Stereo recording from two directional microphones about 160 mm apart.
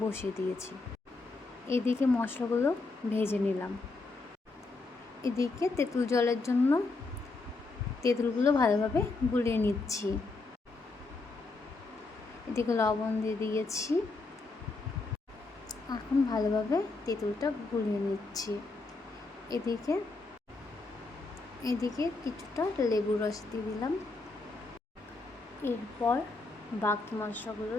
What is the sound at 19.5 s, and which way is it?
Speech, 20° left (ahead or behind).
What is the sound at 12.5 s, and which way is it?
A woman's voice, 20° left (ahead or behind).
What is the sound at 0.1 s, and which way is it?
Speech, 15° left (ahead or behind).